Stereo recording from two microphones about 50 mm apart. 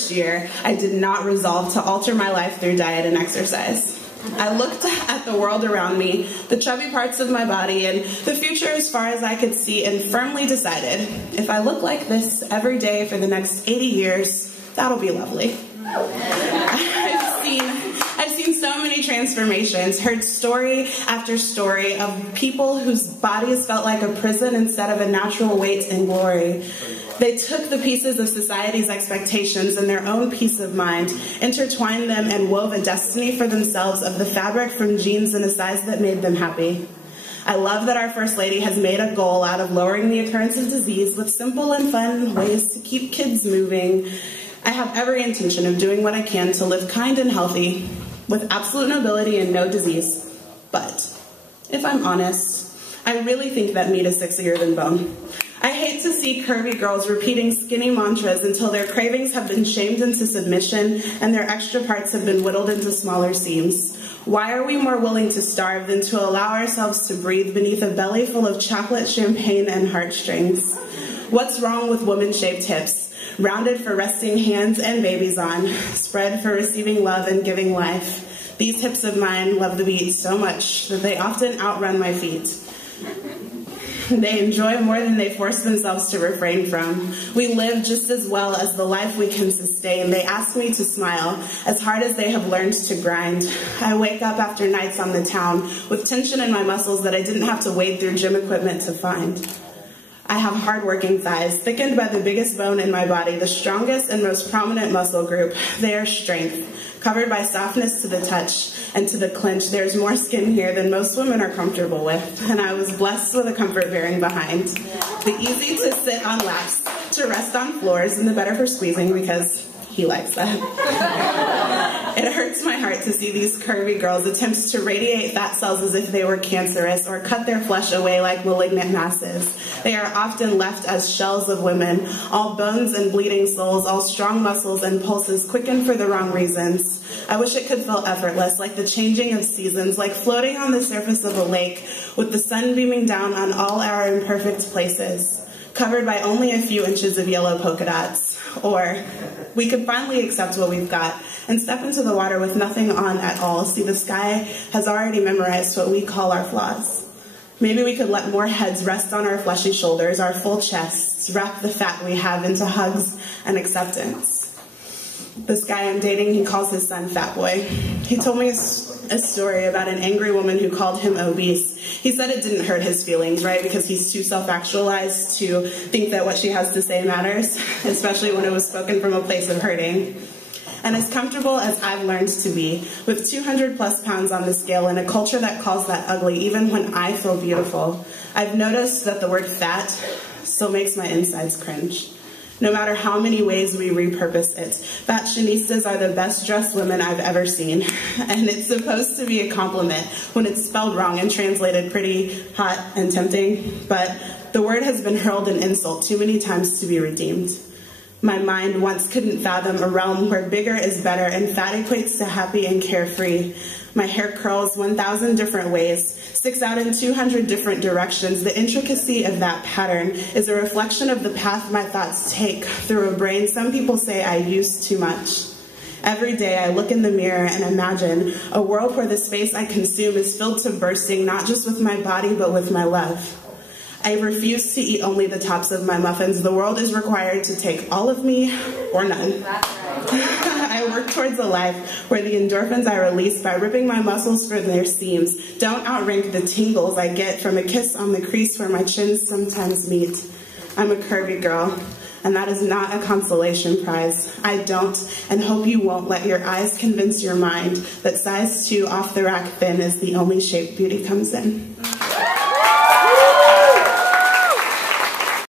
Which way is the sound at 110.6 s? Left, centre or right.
Left.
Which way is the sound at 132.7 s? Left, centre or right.
Left.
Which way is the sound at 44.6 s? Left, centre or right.
Left.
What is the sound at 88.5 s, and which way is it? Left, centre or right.
A woman's voice, left.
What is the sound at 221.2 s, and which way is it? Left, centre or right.
A woman's voice, left.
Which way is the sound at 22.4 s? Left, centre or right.
Left.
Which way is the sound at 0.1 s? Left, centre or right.
Left.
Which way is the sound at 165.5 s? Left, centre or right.
Left.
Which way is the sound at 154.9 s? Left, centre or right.
Left.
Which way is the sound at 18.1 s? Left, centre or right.
Left.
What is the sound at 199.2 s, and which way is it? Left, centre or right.
A woman's voice, left.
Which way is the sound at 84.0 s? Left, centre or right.
Left.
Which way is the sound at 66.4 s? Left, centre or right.
Left.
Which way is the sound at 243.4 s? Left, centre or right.
Left.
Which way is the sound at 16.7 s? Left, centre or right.
Left.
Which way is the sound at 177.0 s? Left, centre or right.
Left.